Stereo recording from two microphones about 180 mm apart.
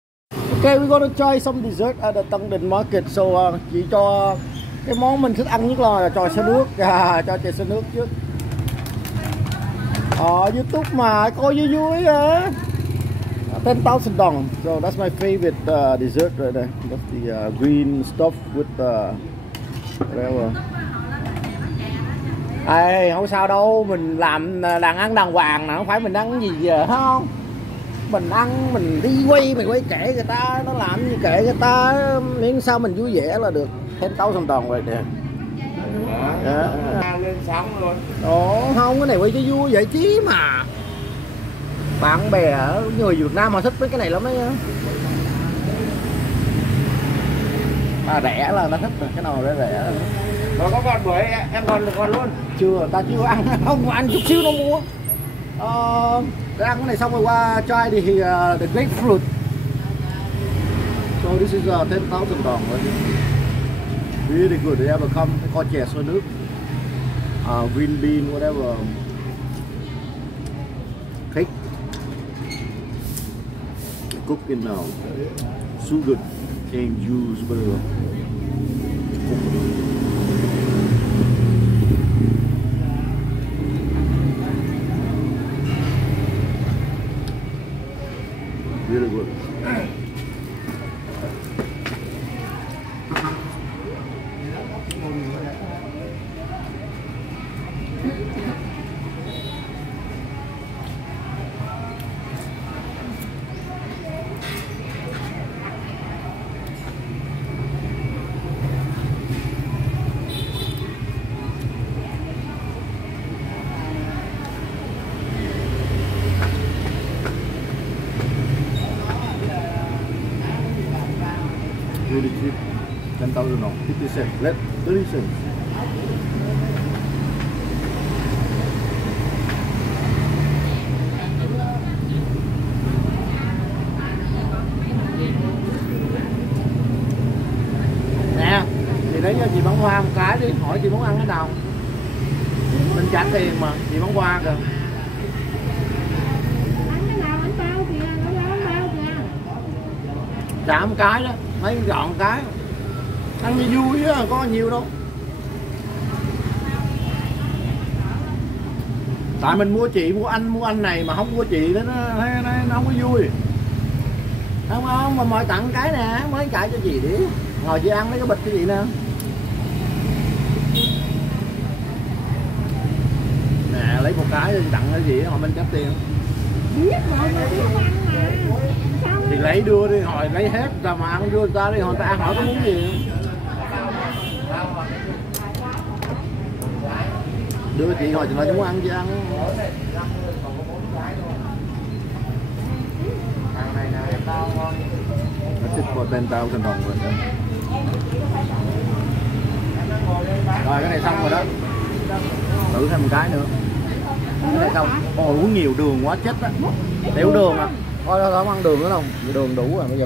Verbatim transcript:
Okay, we're gonna try some dessert at the Tăng Định Market. So uh, chỉ cho cái món mình thích ăn nhất là cho xe nước, à, cho chè xe nước trước. Ở uh, YouTube mà coi vui vui á. ten thousand dong. So that's my favorite uh, dessert right there. That's the uh, green stuff with uh, whatever. Ê, không sao đâu, mình làm đàn ăn đàng hoàng nè, không phải mình ăn gì giờ không? Mình ăn, mình đi quay, mình quay kệ người ta, nó làm gì kệ người ta, miễn sao mình vui vẻ là được. ten thousand dong rồi nè. Yeah. Lên sóng luôn. Ồ, không, cái này quay cho vui giải trí mà. Bạn bè ở người Việt Nam mà thích mấy cái này lắm đấy nhá. À, rẻ là nó thích rồi, cái nào rẻ rẻ. Rồi có con bưởi em còn được con luôn. Chưa, ta chưa ăn, không ăn chút xíu nó mua. Ờ, để ăn cái này xong rồi qua try thì uh, the grapefruit. So this is uh, ten thousand dong. Really good. They have a come có chè xôi nước, uh, green bean, whatever. Cake. Cooking now. So good. And juice, whatever. Really good. Really cheap, ten thousand dong, fifty cents, let thirty cents. Nè, chị lấy cho chị bán hoa một cái đi, hỏi chị muốn ăn cái nào. Mình trả tiền mà, chị bán hoa kìa. Ăn cái nào ăn bao kìa, nó bán bao kìa. Trả một cái đó. Mấy gọn cái ăn như vui á, có nhiều đâu. Tại mình mua chị, mua anh, mua anh này mà không mua chị đó, nó, nó, nó, nó không có vui. Không không, mà mời tặng cái nè, mới chạy cho chị đi. Ngồi chị ăn mấy cái bịch cái gì nè. Nè, lấy một cái rồi tặng cái gì mà mình trả tiền. Thì lấy đưa đi, hỏi lấy hết ra mà ăn đưa người ta đi, hỏi ta ăn hỏi có muốn gì. Đưa chị hỏi chị nói muốn ăn gì ăn. Nó xích vào ten thousand dong rồi. Rồi cái này xong rồi đó. Thử thêm một cái nữa. Cái này xong. Ôi uống nhiều đường quá chết á. Tiểu đường à. Thôi thôi không ăn đường nữa đâu, đường đủ rồi bây giờ.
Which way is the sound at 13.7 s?
10° left (ahead or behind).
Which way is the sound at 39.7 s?
50° left (ahead or behind).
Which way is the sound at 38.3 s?
20° left (ahead or behind).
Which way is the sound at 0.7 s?
10° left (ahead or behind).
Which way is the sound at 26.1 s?
20° left (ahead or behind).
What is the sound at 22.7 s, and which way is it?
A man's voice, 15° left (ahead or behind).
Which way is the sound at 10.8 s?
5° left (ahead or behind).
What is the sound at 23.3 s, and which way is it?
Speech, 10° left (ahead or behind).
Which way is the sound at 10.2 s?
20° left (ahead or behind).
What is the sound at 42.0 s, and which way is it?
Speech, 15° left (ahead or behind).